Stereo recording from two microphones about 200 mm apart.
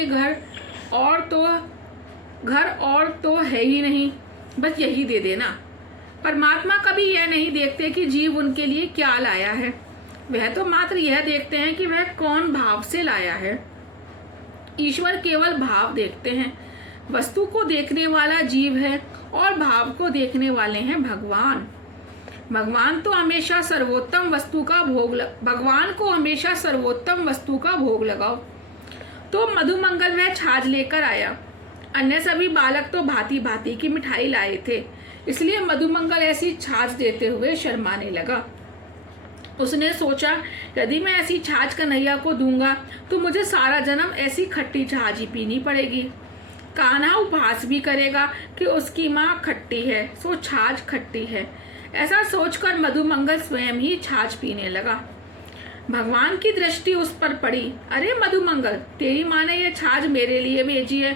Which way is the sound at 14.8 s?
60° right (ahead or behind).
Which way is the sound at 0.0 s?
60° right (ahead or behind).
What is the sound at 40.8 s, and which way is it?
A woman's voice, 65° right (ahead or behind).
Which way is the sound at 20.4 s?
65° right (ahead or behind).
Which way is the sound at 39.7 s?
60° right (ahead or behind).